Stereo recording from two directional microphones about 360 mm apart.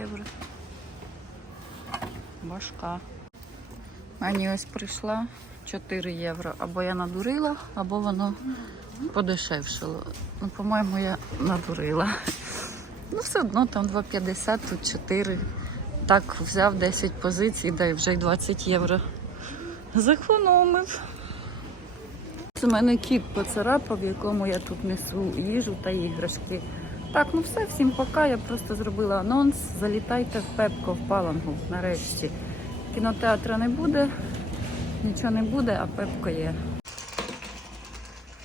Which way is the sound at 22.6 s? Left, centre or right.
Centre.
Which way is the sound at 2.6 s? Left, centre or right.
Centre.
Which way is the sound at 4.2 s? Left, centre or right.
Centre.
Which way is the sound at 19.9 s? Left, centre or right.
Right.